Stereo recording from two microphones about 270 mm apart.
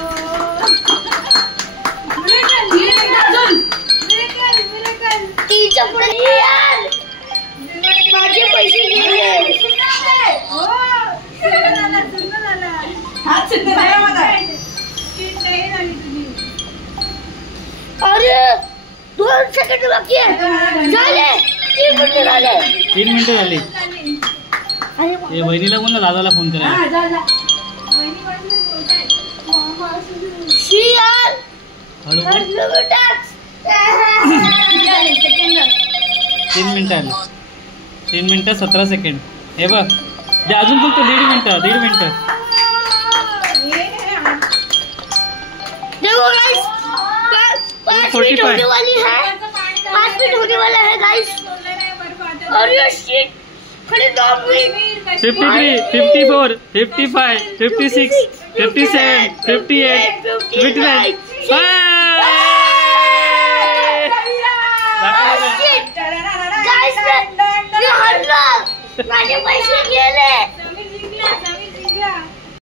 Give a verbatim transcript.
माझे पैसे गेले. अरे दोन सेकंड बाकी आहे. झाले तीन मिनिटं झाले. तीन मिनिटं झाली. हे बहिणीला बोल ना दादाला फोन करायला. शियाल तीन मिनिटं आले. तीन मिनिटं सतरा सेकंड. हे बघ अजून फक्त दीड मिनिटं दीड मिनिटं. देखो गाइस पाँच मिनट होने वाली है. पाँच मिनट होने वाला है गाइस. और ये शीट खाली दो minute. Fifty three fifty four fifty five fifty six fifty सेवन फिफ्टी एट फिफ्टी नाइन. माझे पैसे गेले.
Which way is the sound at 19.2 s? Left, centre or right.
Centre.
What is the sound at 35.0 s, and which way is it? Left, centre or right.
Speech, centre.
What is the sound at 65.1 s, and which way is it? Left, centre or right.
Children playing, centre.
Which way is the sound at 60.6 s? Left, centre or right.
Centre.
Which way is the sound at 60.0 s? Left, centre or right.
Centre.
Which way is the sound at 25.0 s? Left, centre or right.
Left.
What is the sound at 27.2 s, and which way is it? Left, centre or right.
Wind chime, centre.